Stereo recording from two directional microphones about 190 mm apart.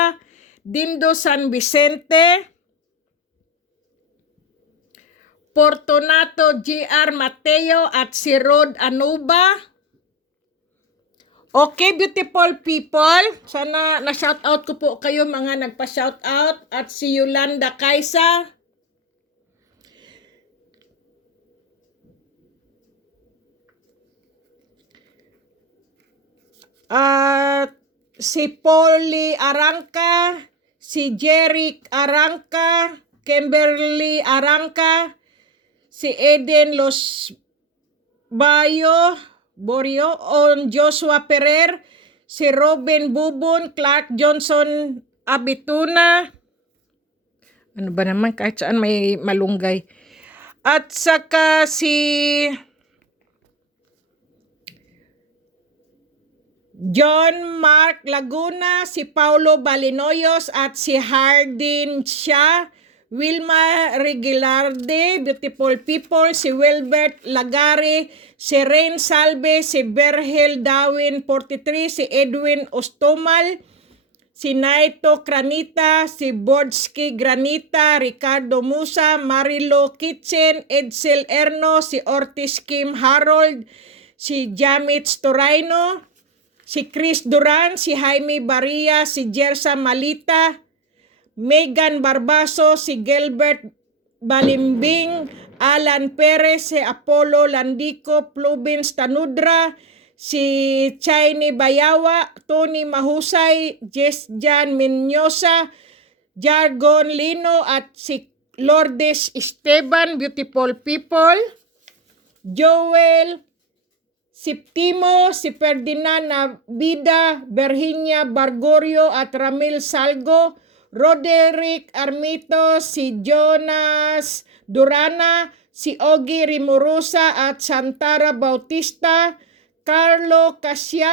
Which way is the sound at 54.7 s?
30° right (ahead or behind).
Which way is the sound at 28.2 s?
15° right (ahead or behind).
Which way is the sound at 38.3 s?
25° right (ahead or behind).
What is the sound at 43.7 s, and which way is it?
A woman's voice, 25° right (ahead or behind).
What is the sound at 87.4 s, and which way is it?
A woman's voice, 30° right (ahead or behind).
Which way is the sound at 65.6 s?
35° right (ahead or behind).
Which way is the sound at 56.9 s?
35° right (ahead or behind).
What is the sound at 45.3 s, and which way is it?
Speech, 10° right (ahead or behind).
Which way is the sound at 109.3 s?
15° right (ahead or behind).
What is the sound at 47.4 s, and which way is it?
Speech, 10° left (ahead or behind).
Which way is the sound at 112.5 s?
35° right (ahead or behind).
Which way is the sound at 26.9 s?
20° right (ahead or behind).